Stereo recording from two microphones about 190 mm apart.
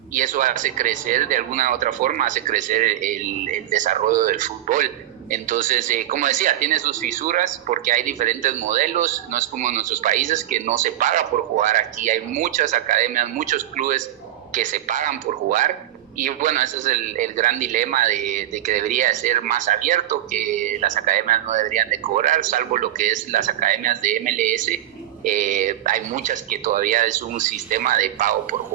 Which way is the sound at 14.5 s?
40° right (ahead or behind).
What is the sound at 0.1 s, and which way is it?
Speech, 45° right (ahead or behind).